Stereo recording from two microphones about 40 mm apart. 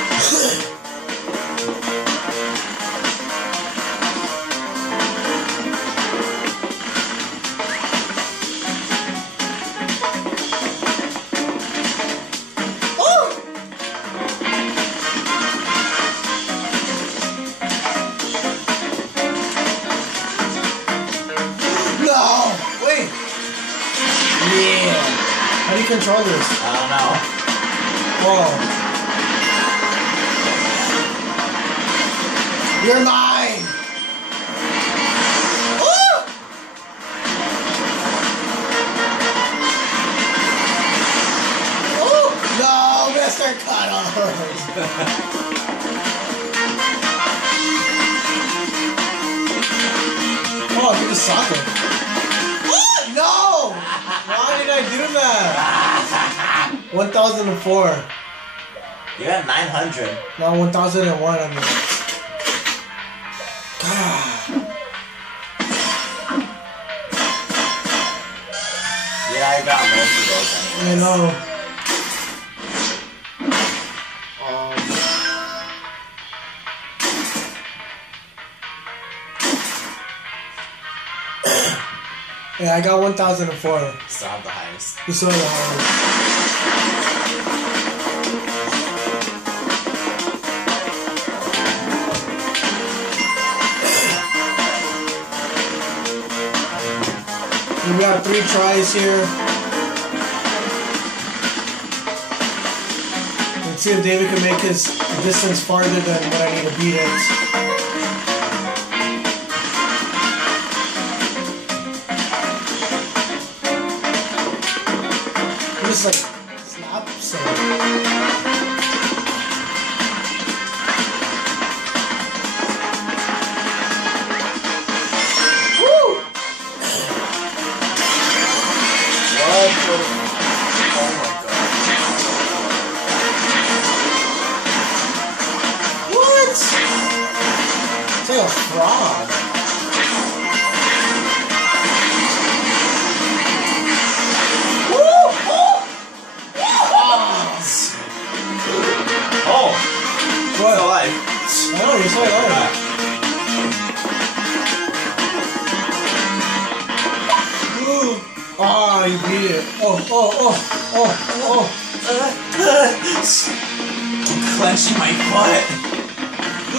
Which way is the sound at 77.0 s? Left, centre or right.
Centre.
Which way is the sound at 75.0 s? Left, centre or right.
Centre.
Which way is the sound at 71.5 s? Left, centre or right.
Centre.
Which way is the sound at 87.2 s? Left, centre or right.
Centre.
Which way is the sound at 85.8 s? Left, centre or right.
Centre.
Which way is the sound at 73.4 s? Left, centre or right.
Left.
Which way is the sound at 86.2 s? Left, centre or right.
Centre.